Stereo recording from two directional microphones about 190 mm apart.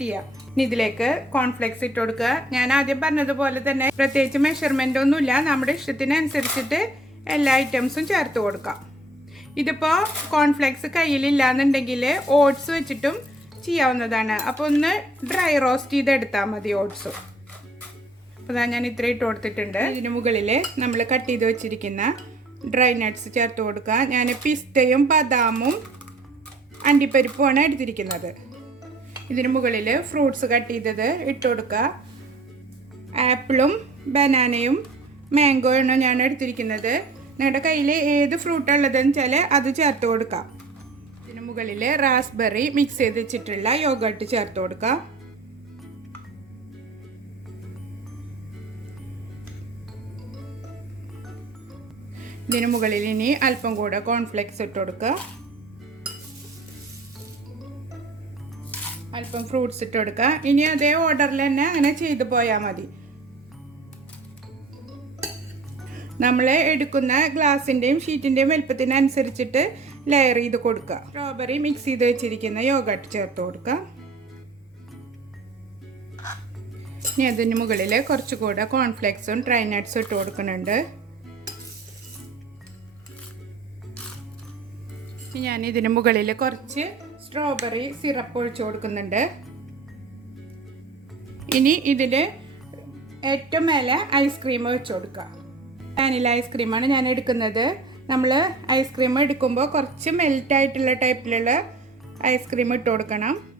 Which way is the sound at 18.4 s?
Centre (ahead or behind).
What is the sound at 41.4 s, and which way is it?
A woman's voice, 45° right (ahead or behind).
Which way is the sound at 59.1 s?
30° right (ahead or behind).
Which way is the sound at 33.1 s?
35° right (ahead or behind).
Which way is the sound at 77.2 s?
50° right (ahead or behind).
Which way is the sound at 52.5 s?
45° right (ahead or behind).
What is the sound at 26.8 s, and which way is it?
A woman's voice, 45° right (ahead or behind).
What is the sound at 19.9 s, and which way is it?
Speech, 35° right (ahead or behind).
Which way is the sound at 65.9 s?
45° right (ahead or behind).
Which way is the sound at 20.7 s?
35° right (ahead or behind).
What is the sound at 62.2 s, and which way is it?
Speech, 45° right (ahead or behind).